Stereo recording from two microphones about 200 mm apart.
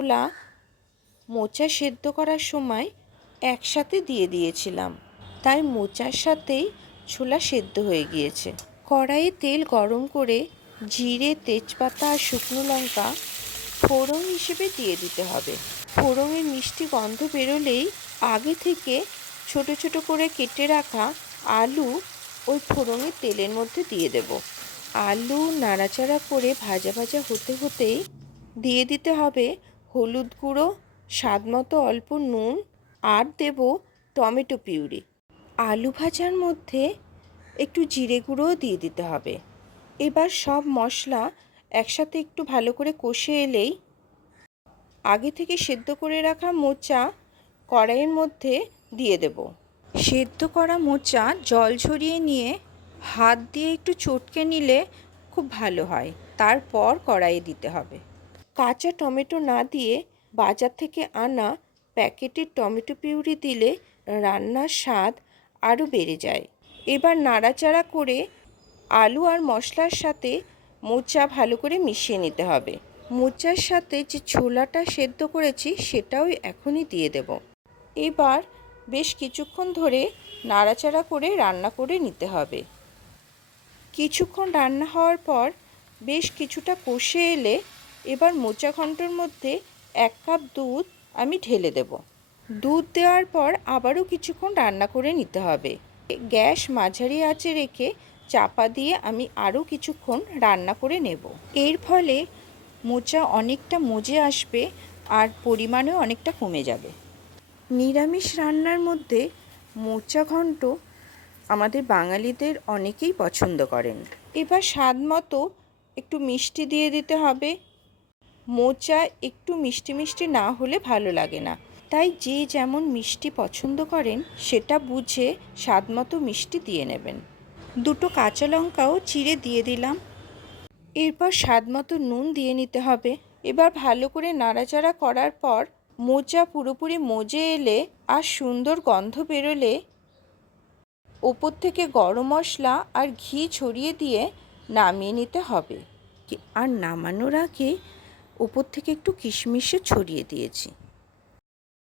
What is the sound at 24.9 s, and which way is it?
Speech, 50° left (ahead or behind).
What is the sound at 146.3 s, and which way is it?
Speech, 45° left (ahead or behind).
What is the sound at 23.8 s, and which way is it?
Speech, 45° left (ahead or behind).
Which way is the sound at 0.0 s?
40° left (ahead or behind).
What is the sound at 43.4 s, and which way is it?
Speech, 35° left (ahead or behind).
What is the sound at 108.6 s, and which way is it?
Speech, 40° left (ahead or behind).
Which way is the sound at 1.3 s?
35° left (ahead or behind).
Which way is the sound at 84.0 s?
35° left (ahead or behind).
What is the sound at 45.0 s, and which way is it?
Speech, 40° left (ahead or behind).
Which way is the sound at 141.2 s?
30° left (ahead or behind).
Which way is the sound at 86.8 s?
40° left (ahead or behind).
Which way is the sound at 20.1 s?
45° left (ahead or behind).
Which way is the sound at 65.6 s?
40° left (ahead or behind).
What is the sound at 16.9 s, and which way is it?
Frying, 45° left (ahead or behind).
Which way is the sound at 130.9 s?
40° left (ahead or behind).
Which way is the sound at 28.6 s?
40° left (ahead or behind).